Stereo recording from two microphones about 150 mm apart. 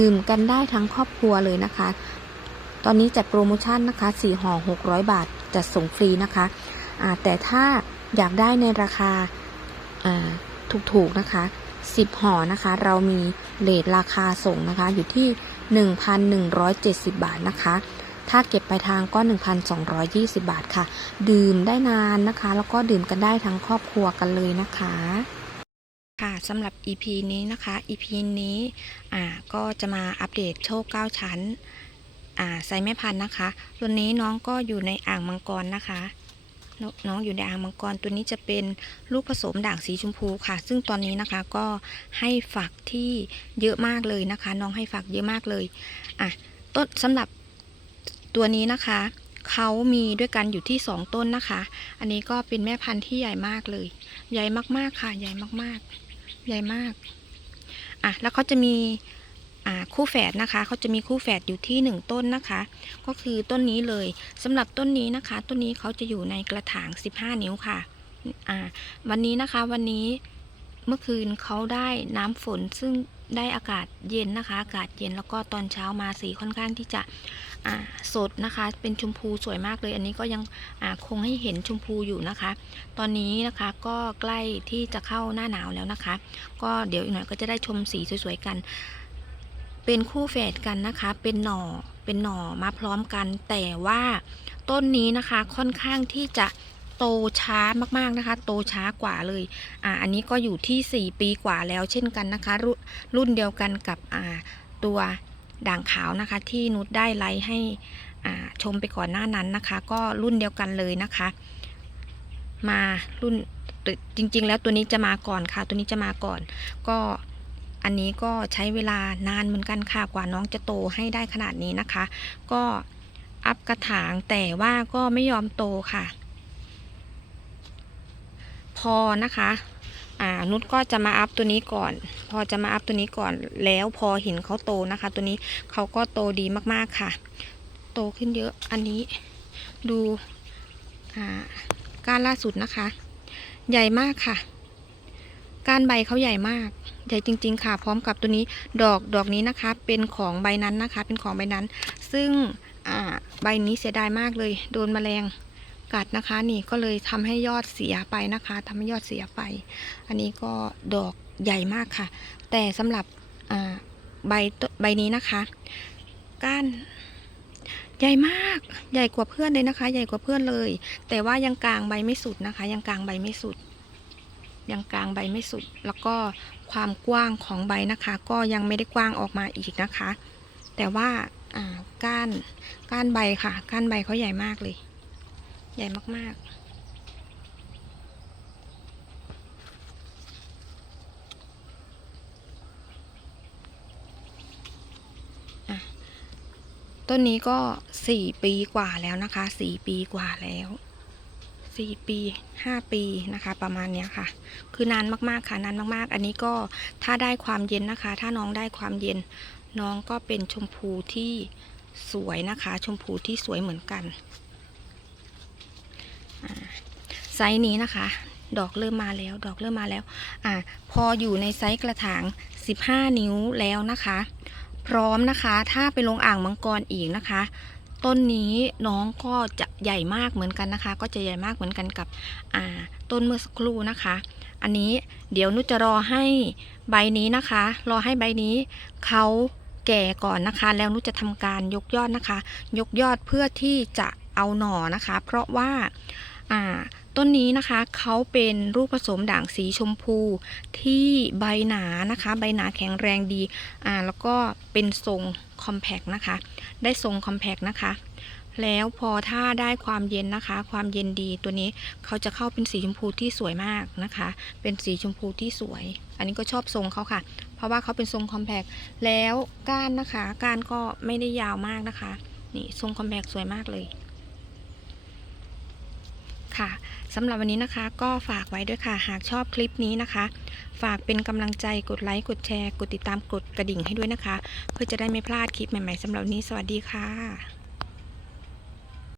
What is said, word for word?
ดื่มกันได้ทั้งครอบครัวเลยนะคะตอนนี้จัดโปรโมชั่นนะคะสี่ห่อหกร้อยบาทจัดส่งฟรีนะคะอ่าแต่ถ้าอยากได้ในราคาอ่าถูกๆนะคะสิบห่อนะคะเรามีเรทราคาส่งนะคะอยู่ที่ หนึ่งพันหนึ่งร้อยเจ็ดสิบ บาทนะคะถ้าเก็บปลายทางก็ หนึ่งพันสองร้อยยี่สิบ บาทค่ะดื่มได้นานนะคะแล้วก็ดื่มกันได้ทั้งครอบครัวกันเลยนะคะค่ะสำหรับ อี พี นี้นะคะ อี พี นี้อ่าก็จะมาอัปเดตโชคเก้าชั้นอ่าไซส์แม่พันธุ์นะคะตัวนี้น้องก็อยู่ในอ่างมังกรนะคะน้องอยู่ในอ่างมังกรตัวนี้จะเป็นลูกผสมด่างสีชมพูค่ะซึ่งตอนนี้นะคะก็ให้ฝักที่เยอะมากเลยนะคะน้องให้ฝักเยอะมากเลยอ่ะต้นสำหรับตัวนี้นะคะเขามีด้วยกันอยู่ที่สองต้นนะคะอันนี้ก็เป็นแม่พันธุ์ที่ใหญ่มากเลยใหญ่มากๆค่ะใหญ่มากๆใหญ่มากอ่ะแล้วเขาจะมีอ่าคู่แฝดนะคะเขาจะมีคู่แฝดอยู่ที่หนึ่งต้นนะคะก็คือต้นนี้เลยสำหรับต้นนี้นะคะต้นนี้เขาจะอยู่ในกระถางสิบห้านิ้วค่ะอ่าวันนี้นะคะวันนี้เมื่อคืนเขาได้น้ำฝนซึ่งได้อากาศเย็นนะคะอากาศเย็นแล้วก็ตอนเช้ามาสีค่อนข้างที่จะอ่าสดนะคะเป็นชมพูสวยมากเลยอันนี้ก็ยังอ่าคงให้เห็นชมพูอยู่นะคะตอนนี้นะคะก็ใกล้ที่จะเข้าหน้าหนาวแล้วนะคะก็เดี๋ยวอีกหน่อยก็จะได้ชมสีสวยๆกันเป็นคู่แฝดกันนะคะเป็นหน่อเป็นหน่อมาพร้อมกันแต่ว่าต้นนี้นะคะค่อนข้างที่จะโตช้ามากๆนะคะโตช้ากว่าเลยอ่าอันนี้ก็อยู่ที่สี่ปีกว่าแล้วเช่นกันนะคะรรุ่นเดียวกันกับอ่าตัวด่างขาวนะคะที่นุชได้ไลฟ์ให้อ่าชมไปก่อนหน้านั้นนะคะก็รุ่นเดียวกันเลยนะคะมารุ่นจริงๆแล้วตัวนี้จะมาก่อนค่ะตัวนี้จะมาก่อนก็อันนี้ก็ใช้เวลานานเหมือนกันค่ะกว่าน้องจะโตให้ได้ขนาดนี้นะคะก็อัพกระถางแต่ว่าก็ไม่ยอมโตค่ะพอนะคะอ่านุชก็จะมาอัพตัวนี้ก่อนพอจะมาอัพตัวนี้ก่อนแล้วพอเห็นเขาโตนะคะตัวนี้เขาก็โตดีมากๆค่ะโตขึ้นเยอะอันนี้ดูอ่าก้านล่าสุดนะคะใหญ่มากค่ะก้านใบเขาใหญ่มากใหญ่จริงๆค่ะพร้อมกับตัวนี้ดอกดอกนี้นะคะเป็นของใบนั้นนะคะเป็นของใบนั้นซึ่งอ่าใบนี้เสียดายมากเลยโดนแมลงกัดนะคะนี่ก็เลยทำให้ยอดเสียไปนะคะทำให้ยอดเสียไปอันนี้ก็ดอกใหญ่มากค่ะแต่สำหรับอ่าใบใบนี้นะคะก้านใหญ่มากใหญ่กว่าเพื่อนเลยนะคะใหญ่กว่าเพื่อนเลยแต่ว่ายังกลางใบไม่สุดนะคะยังกลางใบไม่สุดยังกลางใบไม่สุดแล้วก็ความกว้างของใบนะคะก็ยังไม่ได้กว้างออกมาอีกนะคะแต่ว่าอ่าก้านก้านใบค่ะก้านใบเขาใหญ่มากเลยใหญ่มากๆอ่ะต้นนี้ก็สี่ปีกว่าแล้วนะคะสี่ปีกว่าแล้วสี่ปีห้าปีนะคะประมาณนี้ค่ะคือนานมากๆค่ะนานมากๆอันนี้ก็ถ้าได้ความเย็นนะคะถ้าน้องได้ความเย็นน้องก็เป็นชมพูที่สวยนะคะชมพูที่สวยเหมือนกันไซส์นี้นะคะดอกเริ่มมาแล้วดอกเริ่มมาแล้วอ่าพออยู่ในไซส์กระถางสิบห้านิ้วแล้วนะคะพร้อมนะคะถ้าไปลงอ่างมังกรอีกนะคะต้นนี้น้องก็จะใหญ่มากเหมือนกันนะคะก็จะใหญ่มากเหมือนกันกับอ่าต้นเมื่อสักครู่นะคะอันนี้เดี๋ยวนุชจะรอให้ใบนี้นะคะรอให้ใบนี้เขาแก่ก่อนนะคะแล้วนุชจะทำการยกยอดนะคะยกยอดเพื่อที่จะเอาหน่อนะคะเพราะว่าอ่าต้นนี้นะคะเขาเป็นลูกผสมด่างสีชมพูที่ใบหนานะคะใบหนาแข็งแรงดีอ่าแล้วก็เป็นทรงคอมแพคนะคะได้ทรงคอมแพคนะคะแล้วพอถ้าได้ความเย็นนะคะความเย็นดีตัวนี้เขาจะเข้าเป็นสีชมพูที่สวยมากนะคะเป็นสีชมพูที่สวยอันนี้ก็ชอบทรงเขาค่ะเพราะว่าเขาเป็นทรงคอมแพคแล้วก้านนะคะก้านก็ไม่ได้ยาวมากนะคะนี่ทรงคอมแพคสวยมากเลยค่ะสำหรับวันนี้นะคะก็ฝากไว้ด้วยค่ะหากชอบคลิปนี้นะคะฝากเป็นกำลังใจกดไลค์กดแชร์กดติดตามกดกระดิ่งให้ด้วยนะคะเพื่อจะได้ไม่พลาดคลิปใหม่ๆสำหรับวันนี้สวัสดีค่ะ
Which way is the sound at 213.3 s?
5° left (ahead or behind).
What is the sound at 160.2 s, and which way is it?
Speech, 40° left (ahead or behind).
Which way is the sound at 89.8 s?
20° left (ahead or behind).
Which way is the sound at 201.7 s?
5° left (ahead or behind).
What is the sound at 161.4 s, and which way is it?
A woman's voice, 20° left (ahead or behind).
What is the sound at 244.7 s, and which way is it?
Speech, 20° left (ahead or behind).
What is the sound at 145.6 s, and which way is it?
A woman's voice, 10° left (ahead or behind).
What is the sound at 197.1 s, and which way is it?
A woman's voice, 25° left (ahead or behind).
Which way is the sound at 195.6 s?
20° left (ahead or behind).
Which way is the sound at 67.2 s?
5° left (ahead or behind).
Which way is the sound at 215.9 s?
5° left (ahead or behind).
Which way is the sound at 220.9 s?
25° left (ahead or behind).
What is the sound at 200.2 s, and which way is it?
Insect, 5° left (ahead or behind).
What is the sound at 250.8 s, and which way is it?
Speech, 10° left (ahead or behind).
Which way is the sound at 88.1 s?
15° left (ahead or behind).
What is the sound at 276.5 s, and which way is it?
A woman's voice, 5° left (ahead or behind).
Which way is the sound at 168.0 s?
10° left (ahead or behind).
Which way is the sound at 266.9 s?
15° left (ahead or behind).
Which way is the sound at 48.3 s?
20° left (ahead or behind).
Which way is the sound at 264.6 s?
20° left (ahead or behind).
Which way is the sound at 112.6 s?
10° left (ahead or behind).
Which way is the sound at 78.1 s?
15° left (ahead or behind).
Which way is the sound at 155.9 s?
Centre (ahead or behind).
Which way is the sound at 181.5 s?
25° left (ahead or behind).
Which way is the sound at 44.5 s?
15° left (ahead or behind).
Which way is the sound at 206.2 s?
15° left (ahead or behind).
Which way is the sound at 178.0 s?
Centre (ahead or behind).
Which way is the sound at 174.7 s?
5° right (ahead or behind).